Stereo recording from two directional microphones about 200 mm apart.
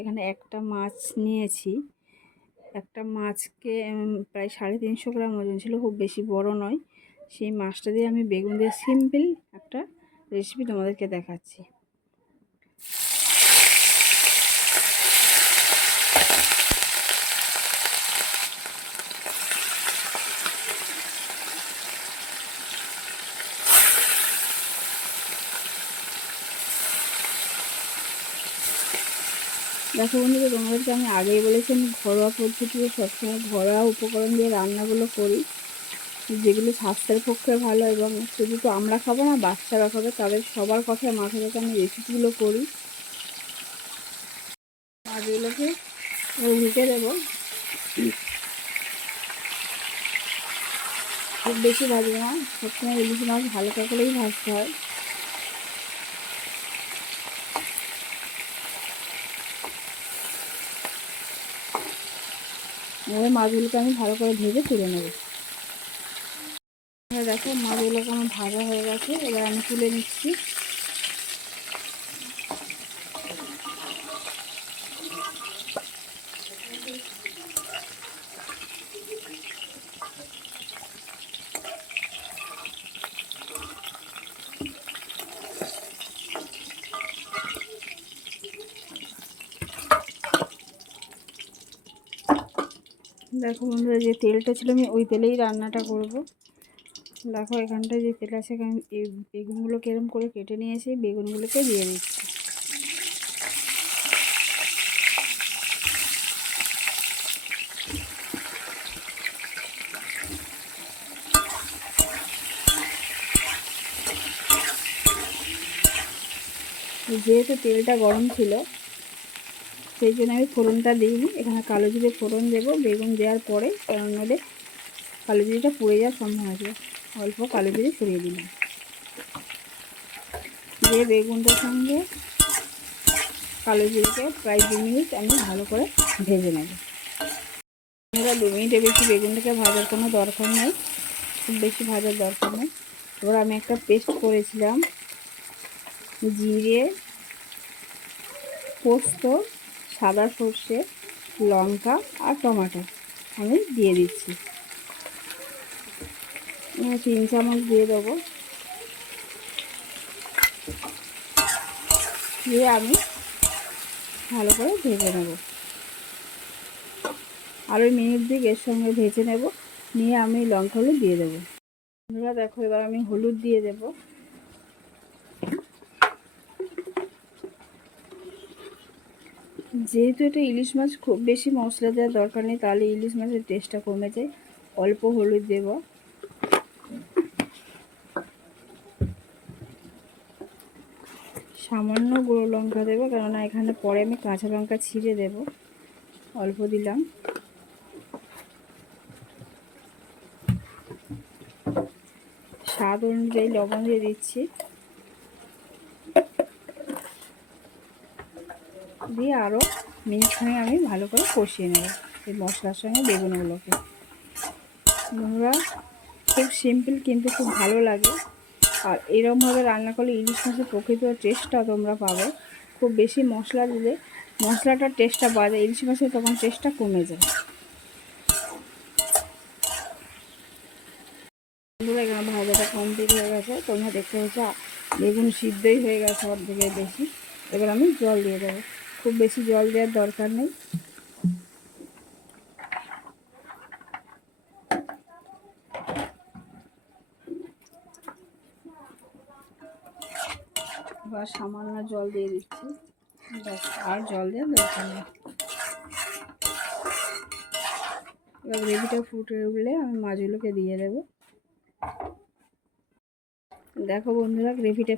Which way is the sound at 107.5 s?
10° right (ahead or behind).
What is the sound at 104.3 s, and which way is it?
Water, 5° right (ahead or behind).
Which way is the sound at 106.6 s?
5° right (ahead or behind).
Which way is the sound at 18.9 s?
Centre (ahead or behind).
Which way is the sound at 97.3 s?
45° left (ahead or behind).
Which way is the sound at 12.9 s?
5° right (ahead or behind).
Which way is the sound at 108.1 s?
5° right (ahead or behind).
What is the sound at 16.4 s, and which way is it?
Frying, centre (ahead or behind).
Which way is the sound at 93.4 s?
40° left (ahead or behind).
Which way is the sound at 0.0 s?
40° left (ahead or behind).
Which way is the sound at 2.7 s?
45° left (ahead or behind).